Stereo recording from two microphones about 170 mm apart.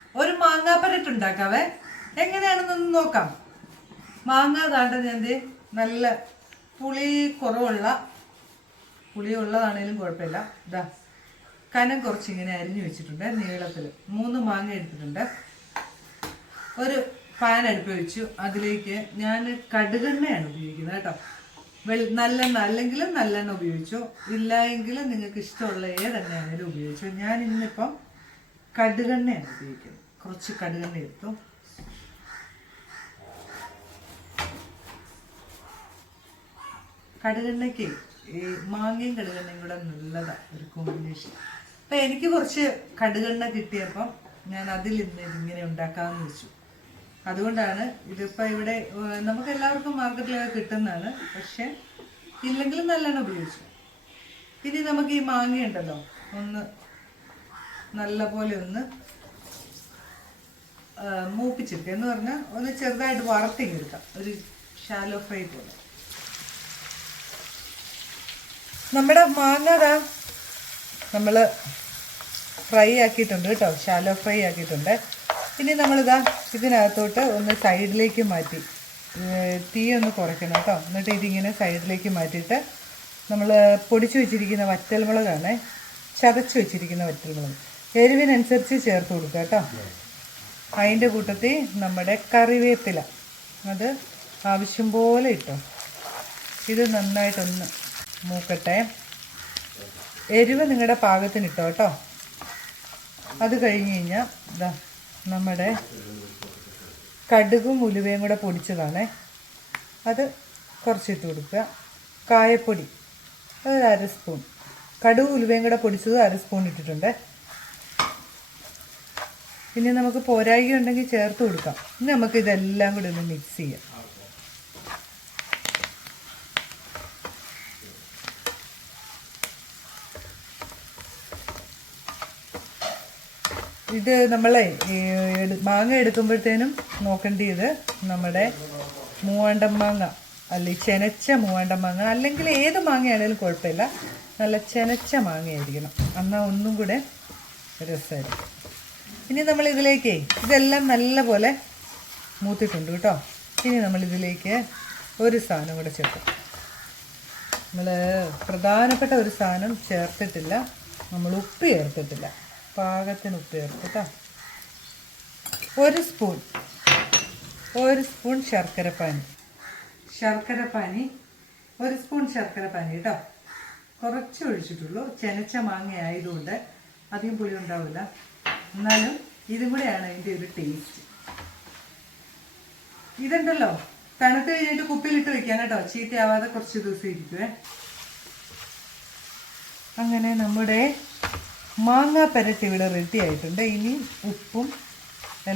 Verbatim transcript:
ഒരു മാങ്ങാപ്പരട്ട് ഉണ്ടാക്കാവേ. എങ്ങനെയാണെന്നൊന്ന് നോക്കാം. മാങ്ങ താണ്ട ഞാൻ നല്ല പുളി കുറവുള്ള, പുളി ഉള്ളതാണേലും കുഴപ്പമില്ല, ഇതാ കനം കുറച്ചിങ്ങനെ അരിഞ്ഞു വെച്ചിട്ടുണ്ട്. നീളത്തിൽ മൂന്ന് മാങ്ങ എടുത്തിട്ടുണ്ട്. ഒരു പാൻ അടുപ്പ് വെച്ചു. അതിലേക്ക് ഞാൻ കടുകെണ്ണയാണ് ഉപയോഗിക്കുന്നത് കേട്ടോ. വെൾ നല്ലെണ്ണ അല്ലെങ്കിലും നല്ലെണ്ണ ഉപയോഗിച്ചു, ഇല്ല എങ്കിൽ നിങ്ങൾക്ക് ഇഷ്ടമുള്ള ഏതെണ്ണയാണെങ്കിലും ഉപയോഗിച്ചു. ഞാൻ ഇന്നിപ്പം കടുകെണ്ണയാണ് ഉപയോഗിക്കുന്നത്. കുറച്ച് കടുകെണ്ണ എടുത്തു. കടുകെണ്ണയ്ക്ക് ഈ മാങ്ങയും കടുകെണ്ണയും കൂടെ നല്ലതാണ് ഒരു കോമ്പിനേഷൻ. അപ്പം എനിക്ക് കുറച്ച് കടുകെണ്ണ കിട്ടിയപ്പം ഞാൻ അതിൽ ഇന്ന് ഇതിങ്ങനെ ഉണ്ടാക്കാമെന്ന് വെച്ചു. അതുകൊണ്ടാണ് ഇതിപ്പോൾ ഇവിടെ നമുക്ക് എല്ലാവർക്കും മാർക്കറ്റിലൊക്കെ കിട്ടുന്നതാണ്. പക്ഷെ ഇല്ലെങ്കിലും നല്ലെണ്ണ ഉപയോഗിച്ചു. ഇനി നമുക്ക് ഈ മാങ്ങയുണ്ടല്ലോ ഒന്ന് നല്ല പോലെ ഒന്ന് മൂപ്പിച്ചെടുക്കുക എന്ന് പറഞ്ഞാൽ ഒന്ന് ചെറുതായിട്ട് വറുത്തിങ്ങെടുക്കാം, ഒരു ഷാലോ ഫ്രൈ പോലെ. നമ്മുടെ മാങ്ങ നമ്മൾ ഫ്രൈ ആക്കിയിട്ടുണ്ട് കേട്ടോ, ഷാലോ ഫ്രൈ ആക്കിയിട്ടുണ്ട്. ഇനി നമ്മളിതാ ഇതിനകത്തോട്ട് ഒന്ന് സൈഡിലേക്ക് മാറ്റി, തീ ഒന്ന് കുറയ്ക്കണം കേട്ടോ. എന്നിട്ട് ഇതിങ്ങനെ സൈഡിലേക്ക് മാറ്റിയിട്ട് നമ്മൾ പൊടിച്ചു വെച്ചിരിക്കുന്ന വറ്റൽമുളകാണ്, ചതച്ച് വെച്ചിരിക്കുന്ന വറ്റൽമുളക് എരിവിനനുസരിച്ച് ചേർത്ത് കൊടുക്കുക കേട്ടോ. അതിൻ്റെ കൂട്ടത്തിൽ നമ്മുടെ കറിവേപ്പില അത് ആവശ്യം പോലെ ഇട്ടോ. ഇത് നന്നായിട്ടൊന്ന് മൂക്കട്ടെ. എരിവ് നിങ്ങളുടെ പാകത്തിന് ഇട്ടോ കേട്ടോ. അത് കഴിഞ്ഞ് കഴിഞ്ഞാൽ ഇതാ നമ്മുടെ കടുകും ഉലുവയും കൂടെ പൊടിച്ചതാണ്, അത് കുറച്ചിട്ട് കൊടുക്കുക. കായപ്പൊടി ഒരു അര സ്പൂൺ, കടുകും ഉലുവയും കൂടെ പൊടിച്ചത് അര സ്പൂൺ ഇട്ടിട്ടുണ്ട്. ഇനി നമുക്ക് പോരായ്ക ഉണ്ടെങ്കിൽ ചേർത്ത് കൊടുക്കാം. ഇനി നമുക്ക് ഇതെല്ലാം കൂടി ഒന്ന് മിക്സ് ചെയ്യാം. ഇത് നമ്മളെ മാങ്ങ എടുക്കുമ്പോഴത്തേനും നോക്കേണ്ടത് നമ്മുടെ മൂവാണ്ടൻ മാങ്ങ അല്ലെങ്കിൽ ചെനച്ച മൂവാണ്ടൻ മാങ്ങ, അല്ലെങ്കിൽ ഏത് മാങ്ങയാണെങ്കിലും കുഴപ്പമില്ല, നല്ല ചെനച്ച മാങ്ങയായിരിക്കണം, എന്നാൽ ഒന്നും കൂടെ രസമായിരിക്കും. ഇനി നമ്മളിതിലേക്ക് ഇതെല്ലാം നല്ല പോലെ മൂത്തിട്ടുണ്ട് കേട്ടോ. ഇനി നമ്മളിതിലേക്ക് ഒരു സാധനം കൂടെ ചേർക്കാം. നമ്മൾ പ്രധാനപ്പെട്ട ഒരു സാധനം ചേർത്തിട്ടില്ല, നമ്മൾ ഉപ്പ് ചേർത്തിട്ടില്ല. പാകത്തിന് ഉപ്പ് ചേർത്ത് കേട്ടോ. ഒരു സ്പൂൺ ഒരു സ്പൂൺ ശർക്കര പാനി, ശർക്കര പാനി ഒരു സ്പൂൺ ശർക്കര പാനി കേട്ടോ. കുറച്ച് ഒഴിച്ചിട്ടുള്ളൂ, ചെനച്ച മാങ്ങ ആയതുകൊണ്ട് അധികം പുളി ഉണ്ടാവില്ല, എന്നാലും ഇതും കൂടെയാണ് അതിൻ്റെ ഒരു ടേസ്റ്റ്. ഇതുണ്ടല്ലോ തണുത്ത് കഴിഞ്ഞിട്ട് കുപ്പിയിലിട്ട് വെക്കാം കേട്ടോ, ചീത്തയാവാതെ കുറച്ച് ദിവസം ഇരിക്കുവേ. അങ്ങനെ നമ്മുടെ മാങ്ങാ പെരട്ട് ഇവിടെ റെഡി ആയിട്ടുണ്ട്. ഇനി ഉപ്പും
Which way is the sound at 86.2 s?
10° left (ahead or behind).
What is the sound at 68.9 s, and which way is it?
Speech, 10° left (ahead or behind).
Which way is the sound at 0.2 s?
Centre (ahead or behind).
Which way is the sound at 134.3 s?
15° left (ahead or behind).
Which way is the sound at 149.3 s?
5° left (ahead or behind).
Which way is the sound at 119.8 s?
10° left (ahead or behind).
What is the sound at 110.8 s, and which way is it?
Speech, 15° left (ahead or behind).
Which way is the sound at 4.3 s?
Centre (ahead or behind).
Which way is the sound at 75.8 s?
Centre (ahead or behind).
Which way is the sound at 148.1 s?
10° left (ahead or behind).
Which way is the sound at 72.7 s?
5° left (ahead or behind).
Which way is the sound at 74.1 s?
10° right (ahead or behind).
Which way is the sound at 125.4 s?
5° left (ahead or behind).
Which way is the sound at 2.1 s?
Centre (ahead or behind).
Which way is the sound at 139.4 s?
10° left (ahead or behind).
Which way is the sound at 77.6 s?
10° left (ahead or behind).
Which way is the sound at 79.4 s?
5° left (ahead or behind).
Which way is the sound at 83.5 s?
10° left (ahead or behind).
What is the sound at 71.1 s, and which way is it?
Stir, centre (ahead or behind).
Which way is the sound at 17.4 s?
Centre (ahead or behind).